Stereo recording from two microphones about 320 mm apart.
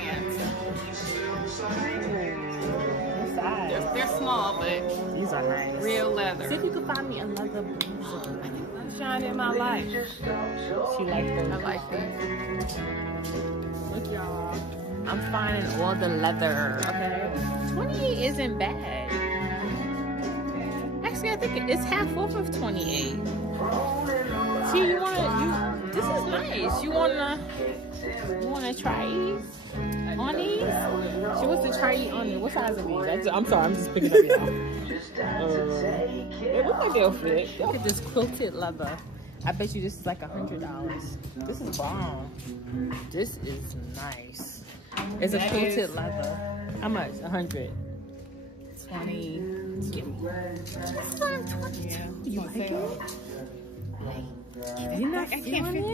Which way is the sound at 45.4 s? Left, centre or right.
Left.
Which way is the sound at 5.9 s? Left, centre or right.
Centre.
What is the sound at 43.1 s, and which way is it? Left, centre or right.
Speech, centre.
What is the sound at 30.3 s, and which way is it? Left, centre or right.
Speech, centre.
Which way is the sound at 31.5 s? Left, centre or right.
Centre.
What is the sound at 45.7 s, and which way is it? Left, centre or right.
Speech, centre.